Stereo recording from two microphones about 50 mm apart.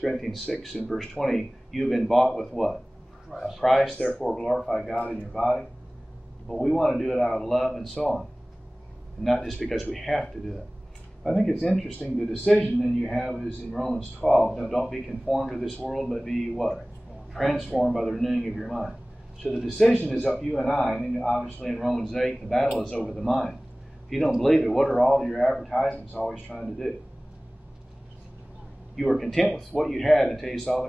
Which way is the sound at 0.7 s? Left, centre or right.
Centre.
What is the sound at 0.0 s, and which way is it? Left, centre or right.
A man's voice, centre.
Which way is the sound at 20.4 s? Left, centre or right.
Centre.